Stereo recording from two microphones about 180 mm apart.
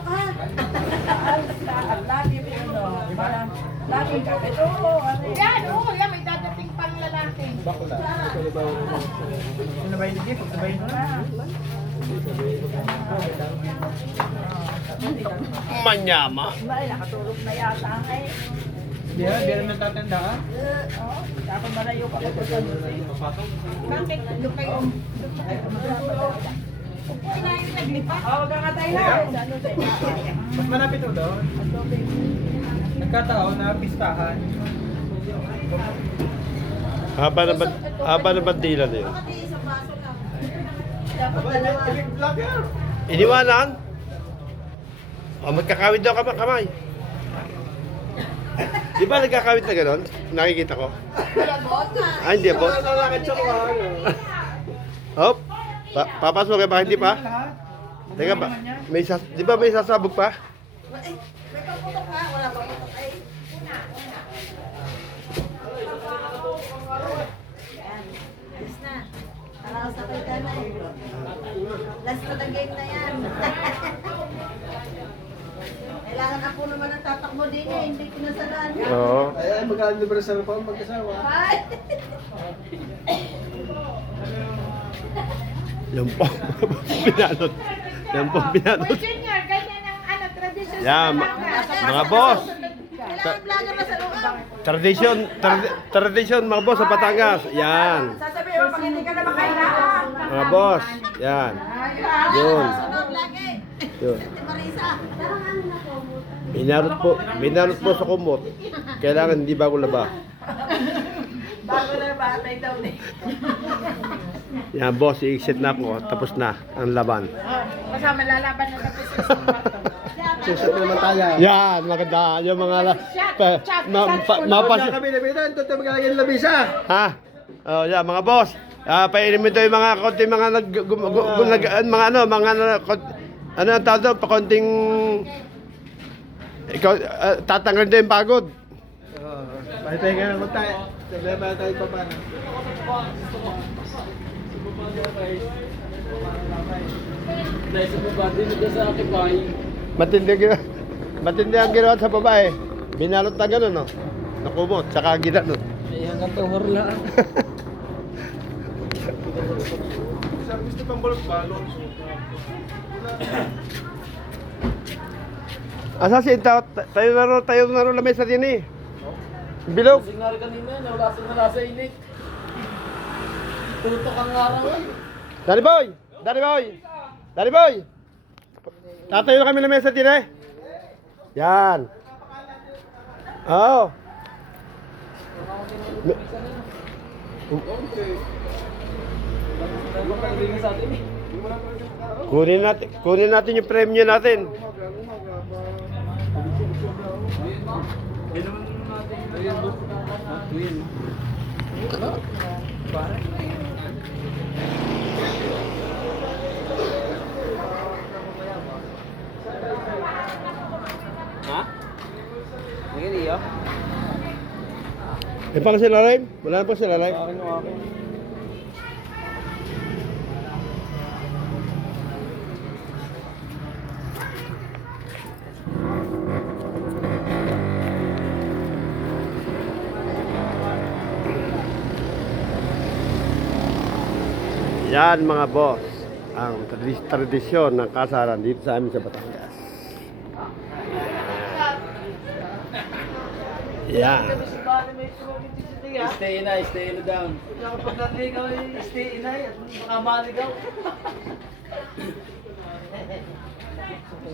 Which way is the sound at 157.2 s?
65° right (ahead or behind).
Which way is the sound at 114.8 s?
10° right (ahead or behind).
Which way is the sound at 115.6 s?
5° right (ahead or behind).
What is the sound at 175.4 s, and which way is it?
A man's voice, 30° right (ahead or behind).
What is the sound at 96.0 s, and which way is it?
A man's voice, centre (ahead or behind).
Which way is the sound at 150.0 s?
50° right (ahead or behind).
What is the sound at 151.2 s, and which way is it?
Speech, 35° right (ahead or behind).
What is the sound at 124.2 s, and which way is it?
A man's voice, 30° right (ahead or behind).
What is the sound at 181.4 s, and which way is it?
Speech, 15° right (ahead or behind).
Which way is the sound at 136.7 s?
20° right (ahead or behind).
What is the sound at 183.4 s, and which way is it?
Speech, 25° right (ahead or behind).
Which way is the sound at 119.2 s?
30° right (ahead or behind).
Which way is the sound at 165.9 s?
45° right (ahead or behind).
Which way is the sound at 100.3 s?
10° right (ahead or behind).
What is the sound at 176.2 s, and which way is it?
A man's voice, 50° right (ahead or behind).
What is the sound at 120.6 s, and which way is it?
A man's voice, 30° right (ahead or behind).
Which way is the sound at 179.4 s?
20° right (ahead or behind).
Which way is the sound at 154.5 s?
10° right (ahead or behind).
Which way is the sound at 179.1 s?
45° right (ahead or behind).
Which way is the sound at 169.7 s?
55° right (ahead or behind).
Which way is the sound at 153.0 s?
30° right (ahead or behind).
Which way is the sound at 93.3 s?
5° left (ahead or behind).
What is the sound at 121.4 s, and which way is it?
A man's voice, 45° right (ahead or behind).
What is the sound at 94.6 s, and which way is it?
A man's voice, 15° left (ahead or behind).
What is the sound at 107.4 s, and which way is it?
A man's voice, 15° right (ahead or behind).